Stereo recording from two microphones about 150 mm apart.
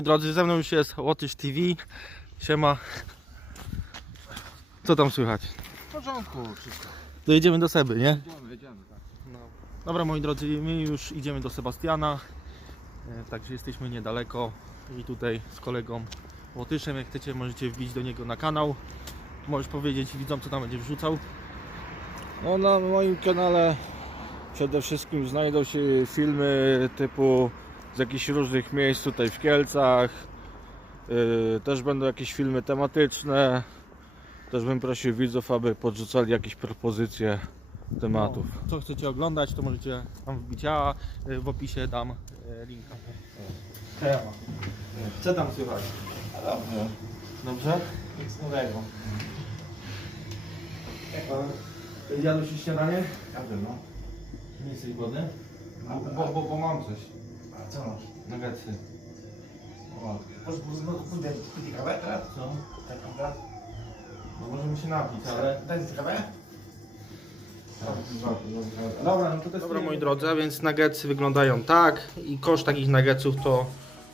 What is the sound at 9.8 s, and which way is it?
Speech, centre (ahead or behind).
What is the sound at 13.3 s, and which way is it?
Speech, 15° left (ahead or behind).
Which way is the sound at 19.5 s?
10° left (ahead or behind).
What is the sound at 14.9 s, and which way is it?
Speech, 5° right (ahead or behind).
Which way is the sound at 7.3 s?
40° right (ahead or behind).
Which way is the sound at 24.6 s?
45° right (ahead or behind).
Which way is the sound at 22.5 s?
50° right (ahead or behind).